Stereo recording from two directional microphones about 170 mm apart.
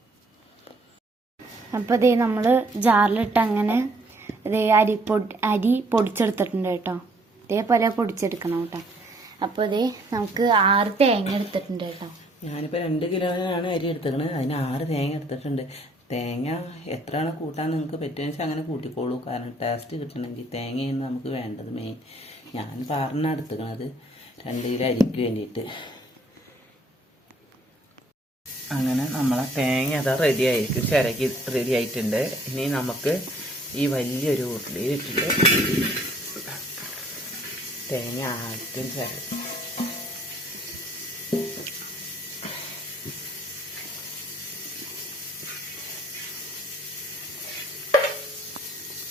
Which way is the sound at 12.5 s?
35° left (ahead or behind).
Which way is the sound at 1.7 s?
15° right (ahead or behind).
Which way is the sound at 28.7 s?
Centre (ahead or behind).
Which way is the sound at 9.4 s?
30° right (ahead or behind).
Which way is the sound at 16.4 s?
40° left (ahead or behind).